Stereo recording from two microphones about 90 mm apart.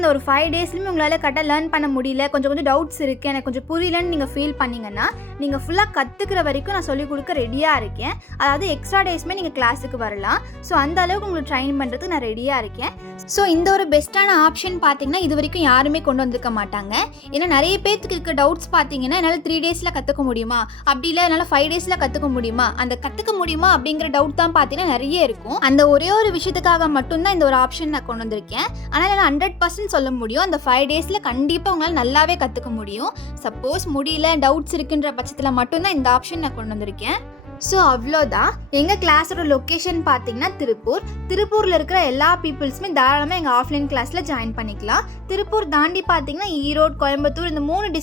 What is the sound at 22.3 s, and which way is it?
A woman's voice, 70° left (ahead or behind).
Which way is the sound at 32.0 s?
85° left.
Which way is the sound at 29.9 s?
65° left (ahead or behind).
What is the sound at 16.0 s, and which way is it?
A woman's voice, 65° left (ahead or behind).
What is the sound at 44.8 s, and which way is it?
Speech, 50° left (ahead or behind).